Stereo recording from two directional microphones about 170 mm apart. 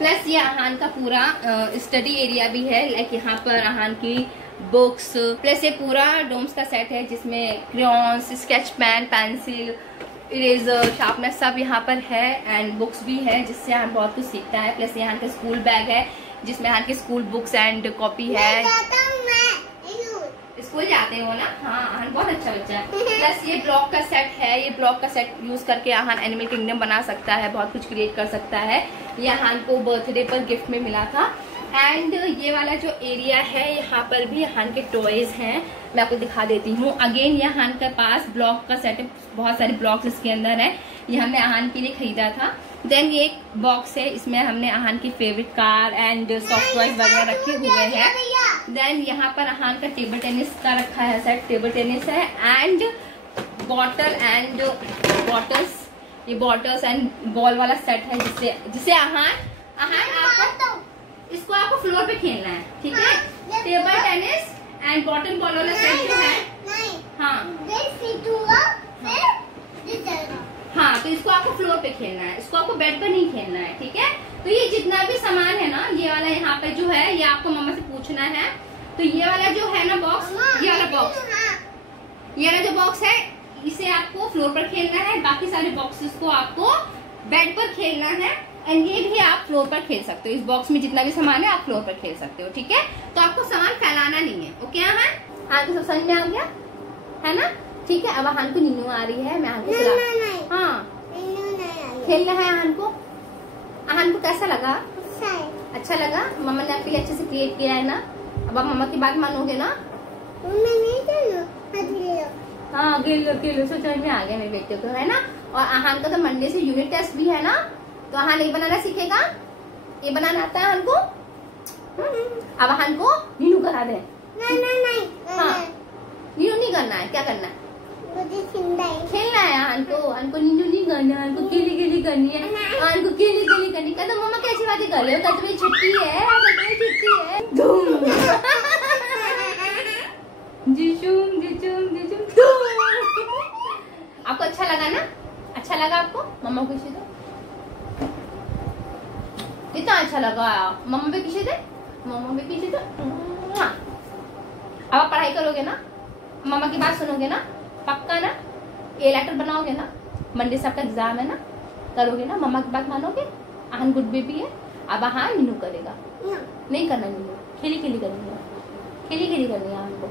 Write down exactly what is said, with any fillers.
Plus ये आहान का पूरा स्टडी एरिया भी है, लाइक यहाँ पर आहान की बुक्स, प्लस ये पूरा डोम्स का सेट है जिसमें crayons, sketch pen, pencil, eraser, sharpener सब यहाँ पर है एंड बुक्स भी है जिससे आहान बहुत कुछ सीखता है। प्लस यहाँ का स्कूल बैग है जिसमें यहाँ के स्कूल बुक्स एंड कॉपी है। स्कूल जाते हो ना? हाँ, आहान बहुत अच्छा बच्चा है। प्लस ये ब्लॉक का सेट है, ये ब्लॉक का सेट यूज करके आहान एनिमल किंगडम बना सकता है, बहुत कुछ क्रिएट कर सकता है। ये आहान को बर्थडे पर गिफ्ट में मिला था। एंड ये वाला जो एरिया है यहाँ पर भी आहान के टॉयज हैं, मैं आपको दिखा देती हूँ। अगेन ये आहान के पास ब्लॉक का सेट है, बहुत सारे ब्लॉक्स इसके अंदर है, ये हमने आहान के लिए खरीदा था। देन ये एक बॉक्स है, इसमें हमने आहान की favourite car and soft toys वगैरह रखे हुए हैं। देन यहाँ पर आहान का टेबल टेनिस का रखा है सेट, टेबल टेनिस है एंड बॉटल एंड बॉटल्स, ये बॉटल्स एंड बॉल वाला सेट है जिससे जिसे आहान आहान आपको इसको आपको फ्लोर पे खेलना है, ठीक है? Table tennis and bottle ball वाला सेट जो है, हाँ हाँ, तो इसको आपको फ्लोर पे खेलना है, इसको आपको बेड पर नहीं खेलना है, ठीक है? तो ये जितना भी सामान है ना, ये वाला यहाँ पे जो है, ये आपको मम्मा से पूछना है। तो ये वाला जो है ना बॉक्स, ये वाला बॉक्स, ये वाला जो बॉक्स है, इसे आपको फ्लोर पर खेलना है, बाकी सारे बॉक्सेस को आपको बेड पर खेलना है। एंड ये भी आप फ्लोर पर खेल सकते हो, इस बॉक्स में जितना भी सामान है आप फ्लोर पर खेल सकते हो, ठीक है? तो आपको सामान फैलाना नहीं है, ओके? आहान आहान को सब समझ में आ गया है ना? ठीक है, अब आहान को नीनू आ रही है, मैं आहान को खिला, हाँ खेलना है आहान को। आहान को कैसा लगा? अच्छा लगा? मम्मा ने आपके लिए अच्छे से क्रिएट किया है ना? अब आप मम्मा की बात मानोगे ना? हाँ, गिलो गिलो समझ में आ गया मेरे बेटे को, है ना? और आहान का तो मंडे से यूनिट टेस्ट भी है ना, तो आहान ये बनाना सीखेगा, ये बनाना आता है आहान को। अब आहान को नीनू करा दे। नहीं नहीं नहीं, हाँ नीनू नहीं करना है, क्या करना है? खेलना है आहान को, आहान को नीनू नहीं करना, आहान को केली केली करनी है, आहान को केली केली करनी। कहता मम्मा कैसी बातें कर रहे हो, कल तुम्हें छुट्टी है, कल तुम्हें छुट्टी है। जिशुम जिशुम जिशुम। आपको अच्छा लगा ना? अच्छा लगा आपको? मम्मा को किसी दो, इतना अच्छा लगा, मम्मा पे किसी दे, मम्मा पे किसी दो। अब आप पढ़ाई करोगे ना, मम्मा की बात सुनोगे ना, पक्का ना? ए लेटर बनाओगे ना? मंडे से आपका एग्जाम है ना, करोगे ना? मम्मा की बात मानोगे? आहान गुड बेबी है। अब आहान नीनू करेगा, नहीं करना नीनू, खेली खेली करनी है, खेली खेली करनी है आहान को।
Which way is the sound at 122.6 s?
15° left (ahead or behind).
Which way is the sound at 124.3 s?
10° left (ahead or behind).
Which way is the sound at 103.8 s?
15° left (ahead or behind).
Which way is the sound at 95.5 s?
10° left (ahead or behind).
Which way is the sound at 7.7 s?
10° right (ahead or behind).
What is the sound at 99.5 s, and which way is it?
A child's voice, 15° left (ahead or behind).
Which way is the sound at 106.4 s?
15° left (ahead or behind).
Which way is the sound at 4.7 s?
45° right (ahead or behind).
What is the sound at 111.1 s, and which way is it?
A woman's voice, 10° left (ahead or behind).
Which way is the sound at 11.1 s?
Centre (ahead or behind).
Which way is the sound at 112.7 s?
15° left (ahead or behind).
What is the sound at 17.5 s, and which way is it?
A woman's voice, 5° left (ahead or behind).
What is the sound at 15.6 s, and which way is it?
A woman's voice, 35° right (ahead or behind).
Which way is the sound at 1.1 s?
55° right (ahead or behind).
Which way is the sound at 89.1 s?
35° right (ahead or behind).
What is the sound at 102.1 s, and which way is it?
A child's voice, 15° left (ahead or behind).